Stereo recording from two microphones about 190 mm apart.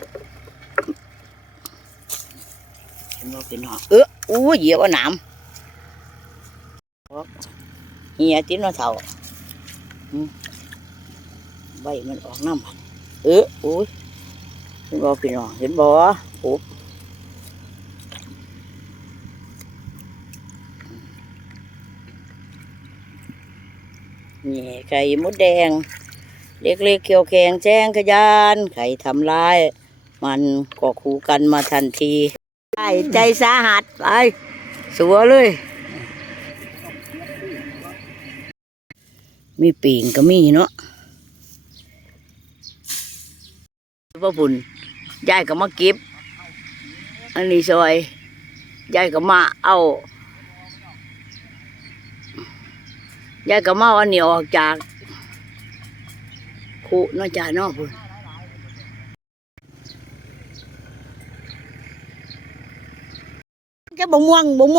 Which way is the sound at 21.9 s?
45° right (ahead or behind).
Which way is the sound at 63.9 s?
10° right (ahead or behind).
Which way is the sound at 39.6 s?
40° right (ahead or behind).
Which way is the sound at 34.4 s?
20° right (ahead or behind).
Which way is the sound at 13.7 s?
25° right (ahead or behind).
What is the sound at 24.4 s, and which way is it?
Speech, centre (ahead or behind).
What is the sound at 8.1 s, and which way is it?
Speech, 5° right (ahead or behind).